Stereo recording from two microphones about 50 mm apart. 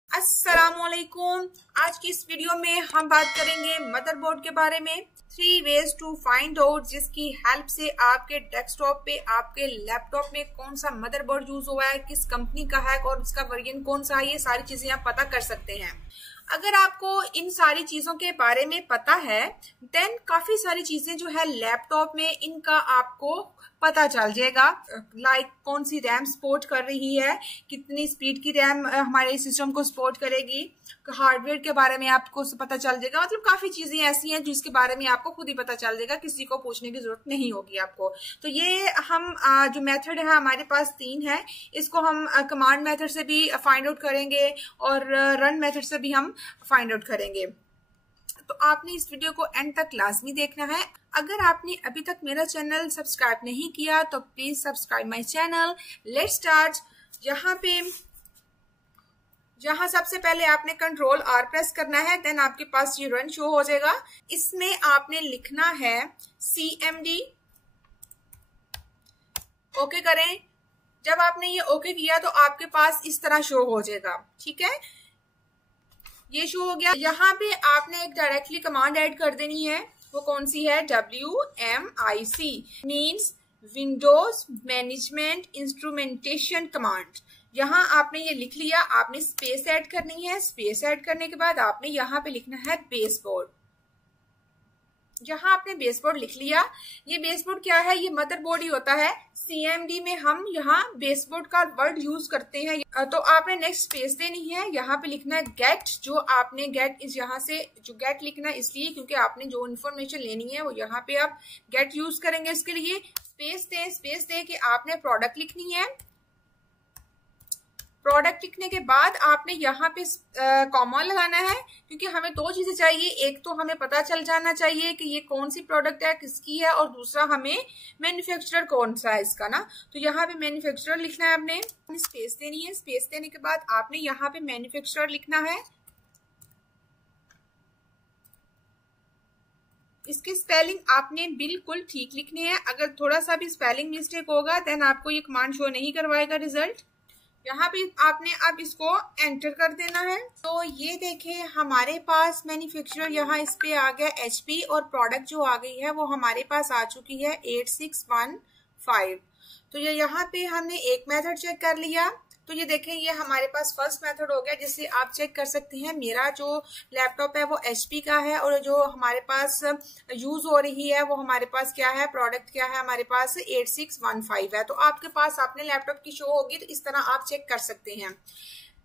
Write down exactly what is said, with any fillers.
अस्सलामुअलैकुम। आज की इस वीडियो में हम बात करेंगे मदरबोर्ड के बारे में। Three ways to find out जिसकी हेल्प से आपके डेस्कटॉप पे आपके लैपटॉप में कौन सा मदरबोर्ड यूज हुआ है, किस कंपनी का है और उसका वर्जन कौन सा है, ये सारी चीजें आप पता कर सकते हैं। अगर आपको इन सारी चीजों के बारे में पता है देन काफी सारी चीजें जो है लैपटॉप में इनका आपको पता चल जाएगा। लाइक कौन सी रैम सपोर्ट कर रही है, कितनी स्पीड की रैम हमारे सिस्टम को सपोर्ट करेगी, हार्डवेयर के बारे में आपको पता चल जाएगा। मतलब काफी चीजें ऐसी हैं जिसके बारे में आपको खुद ही पता चल जाएगा, किसी को पूछने की जरूरत नहीं होगी आपको। तो ये हम जो मेथड है हमारे पास तीन है, इसको हम कमांड मेथड से भी फाइंड आउट करेंगे और रन मेथड से भी हम फाइंड आउट करेंगे। तो आपने इस वीडियो को एंड तक लाजमी देखना है। अगर आपने अभी तक मेरा चैनल सब्सक्राइब नहीं किया तो please subscribe my channel. Let's start. यहाँ पे जहाँ सबसे पहले आपने कंट्रोल आर प्रेस करना है, देन आपके पास ये रन शो हो जाएगा। इसमें आपने लिखना है सी एम डी। ओके करें। जब आपने ये ओके किया तो आपके पास इस तरह शो हो जाएगा। ठीक है, ये शो हो गया। यहाँ पे आपने एक डायरेक्टली कमांड ऐड कर देनी है। वो कौन सी है? डब्ल्यू एम आई C means Windows management instrumentation command. यहाँ आपने ये लिख लिया, आपने स्पेस ऐड करनी है। स्पेस ऐड करने के बाद आपने यहाँ पे लिखना है बेसबोर्ड। यहाँ आपने बेसबोर्ड लिख लिया। ये बेसबोर्ड क्या है? ये मदरबोर्ड ही होता है। सीएमडी में हम यहाँ बेसबोर्ड का वर्ड यूज करते हैं। तो आपने नेक्स्ट स्पेस देनी है। यहाँ पे लिखना है गेट। जो आपने गेट इस यहाँ से जो गेट लिखना है इसलिए क्योंकि आपने जो इन्फॉर्मेशन लेनी है वो यहाँ पे आप गेट यूज करेंगे। इसके लिए स्पेस दें। स्पेस दे के आपने प्रोडक्ट लिखनी है। प्रोडक्ट लिखने के बाद आपने यहाँ पे कॉमा लगाना है क्योंकि हमें दो चीजें चाहिए। एक तो हमें पता चल जाना चाहिए कि ये कौन सी प्रोडक्ट है, किसकी है, और दूसरा हमें मैन्युफैक्चरर कौन सा है इसका ना। तो यहाँ पे मैन्युफैक्चरर लिखना है। आपने स्पेस देनी है। स्पेस देने के बाद आपने यहाँ पे मैन्युफैक्चरर लिखना है। इसकी स्पेलिंग आपने बिल्कुल ठीक लिखनी है। अगर थोड़ा सा भी स्पेलिंग मिस्टेक होगा देन आपको ये कमांड शो नहीं करवाएगा रिजल्ट। यहाँ पे आपने अब इसको एंटर कर देना है। तो ये देखें हमारे पास मैन्युफैक्चरर यहाँ इस पे आ गया एच पी और प्रोडक्ट जो आ गई है वो हमारे पास आ चुकी है एट सिक्स वन फाइव। तो ये यहाँ पे हमने एक मेथड चेक कर लिया। तो ये देखें ये हमारे पास फर्स्ट मेथड हो गया जिससे आप चेक कर सकते हैं मेरा जो लैपटॉप है वो एच पी का है और जो हमारे पास यूज हो रही है वो हमारे पास क्या है, प्रोडक्ट क्या है, हमारे पास एट सिक्स वन फाइव है। तो आपके पास अपने लैपटॉप की शो होगी तो इस तरह आप चेक कर सकते हैं।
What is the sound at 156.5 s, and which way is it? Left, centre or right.
Speech, centre.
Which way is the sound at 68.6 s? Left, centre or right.
Centre.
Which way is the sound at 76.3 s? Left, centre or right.
Centre.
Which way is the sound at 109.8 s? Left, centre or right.
Centre.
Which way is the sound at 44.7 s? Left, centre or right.
Centre.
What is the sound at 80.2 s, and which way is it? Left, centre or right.
Speech, centre.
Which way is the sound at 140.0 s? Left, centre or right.
Centre.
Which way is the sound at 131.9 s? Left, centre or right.
Centre.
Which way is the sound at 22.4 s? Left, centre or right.
Centre.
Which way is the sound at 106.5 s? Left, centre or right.
Centre.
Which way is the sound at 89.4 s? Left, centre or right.
Left.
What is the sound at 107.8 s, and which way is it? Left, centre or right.
A woman's voice, centre.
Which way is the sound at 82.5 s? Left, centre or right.
Left.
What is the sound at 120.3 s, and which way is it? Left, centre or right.
A woman's voice, centre.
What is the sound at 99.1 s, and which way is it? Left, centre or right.
A woman's voice, left.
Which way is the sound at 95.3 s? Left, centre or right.
Centre.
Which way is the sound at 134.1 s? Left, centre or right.
Centre.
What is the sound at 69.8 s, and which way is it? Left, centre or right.
A woman's voice, centre.